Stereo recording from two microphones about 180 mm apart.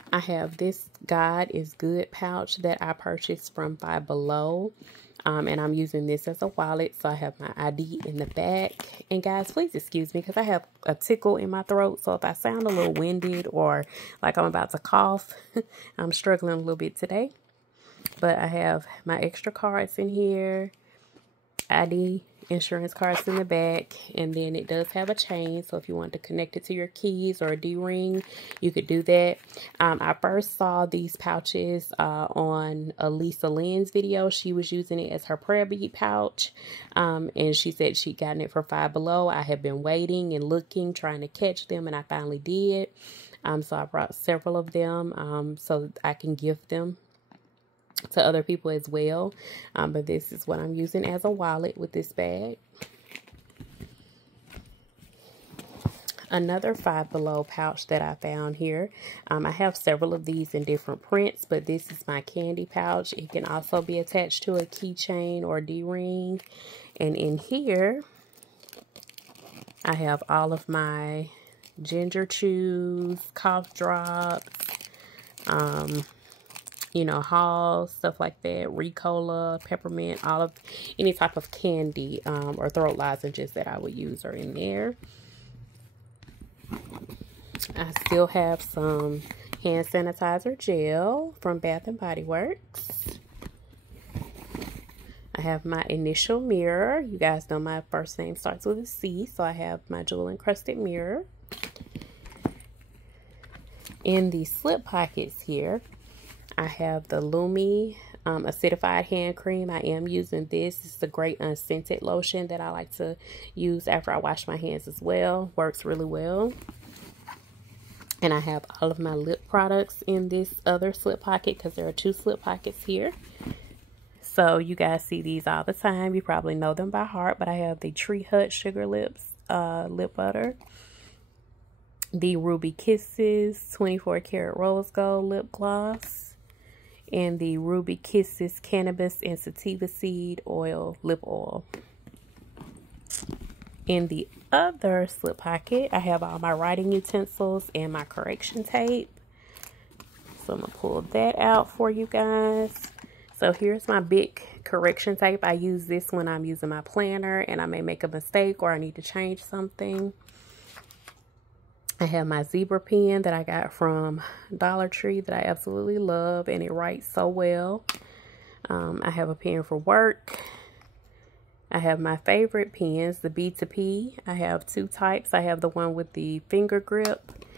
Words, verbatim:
I have this God is Good pouch that I purchased from Five Below. Um, and I'm using this as a wallet. So I have my I D in the back. And guys, please excuse me because I have a tickle in my throat. So if I sound a little winded or like I'm about to cough, I'm struggling a little bit today. But I have my extra cards in here. I D, insurance cards in the back, and then it does have a chain, so if you want to connect it to your keys or a D-ring, you could do that. Um, I first saw these pouches uh, on Elisa Lynn's video. She was using it as her prayer bead pouch, um, and she said she'd gotten it for Five Below. I have been waiting and looking, trying to catch them, and I finally did. Um, so I brought several of them um, so I can gift them to other people as well. Um, but this is what I'm using as a wallet with this bag. Another Five Below pouch that I found here. Um, I have several of these in different prints, but this is my candy pouch. It can also be attached to a keychain or D-ring. And in here, I have all of my ginger chews, cough drops, um, you know, Halls, stuff like that, Ricola, peppermint, all of any type of candy um, or throat lozenges that I would use are in there. I still have some hand sanitizer gel from Bath and Body Works. I have my initial mirror. You guys know my first name starts with a C, so I have my jewel encrusted mirror. In the slip pockets here, I have the Lumi um, acidified hand cream. I am using this. It's a great unscented lotion that I like to use after I wash my hands as well. Works really well. And I have all of my lip products in this other slip pocket because there are two slip pockets here. So you guys see these all the time. You probably know them by heart, but I have the Tree Hut Sugar Lips uh, lip butter. The Ruby Kisses twenty-four karat Rose Gold lip gloss. And the Ruby Kisses Cannabis and Sativa Seed Oil Lip Oil. In the other slip pocket, I have all my writing utensils and my correction tape. So I'm going to pull that out for you guys. So here's my big correction tape. I use this when I'm using my planner and I may make a mistake or I need to change something. I have my zebra pen that I got from Dollar Tree that I absolutely love, and it writes so well. Um, I have a pen for work. I have my favorite pens, the B two P. I have two types. I have the one with the finger grip,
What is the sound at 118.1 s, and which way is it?
Speech, 20° right (ahead or behind).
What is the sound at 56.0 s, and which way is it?
Speech, 20° right (ahead or behind).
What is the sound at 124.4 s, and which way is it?
Speech, 5° right (ahead or behind).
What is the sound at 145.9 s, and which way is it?
Speech, 10° right (ahead or behind).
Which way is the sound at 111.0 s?
20° right (ahead or behind).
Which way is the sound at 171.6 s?
15° right (ahead or behind).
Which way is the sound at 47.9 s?
25° right (ahead or behind).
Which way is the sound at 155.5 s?
15° right (ahead or behind).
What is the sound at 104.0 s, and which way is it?
Speech, 15° right (ahead or behind).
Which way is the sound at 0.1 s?
20° right (ahead or behind).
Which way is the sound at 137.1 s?
10° right (ahead or behind).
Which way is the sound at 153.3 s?
10° right (ahead or behind).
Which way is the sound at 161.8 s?
20° right (ahead or behind).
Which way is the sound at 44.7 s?
20° right (ahead or behind).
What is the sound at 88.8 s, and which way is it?
Speech, 20° right (ahead or behind).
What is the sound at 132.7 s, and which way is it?
Speech, 10° right (ahead or behind).